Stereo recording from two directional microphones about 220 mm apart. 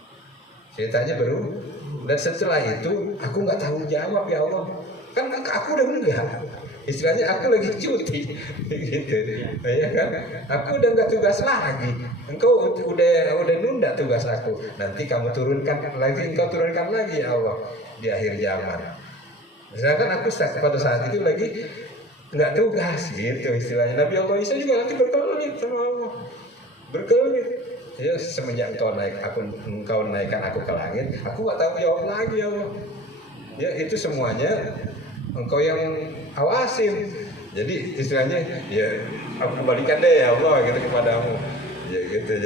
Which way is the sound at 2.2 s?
50° left (ahead or behind).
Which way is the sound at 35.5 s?
50° left (ahead or behind).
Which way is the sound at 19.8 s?
50° left (ahead or behind).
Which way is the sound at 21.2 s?
50° left (ahead or behind).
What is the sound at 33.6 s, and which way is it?
A man's voice, 50° left (ahead or behind).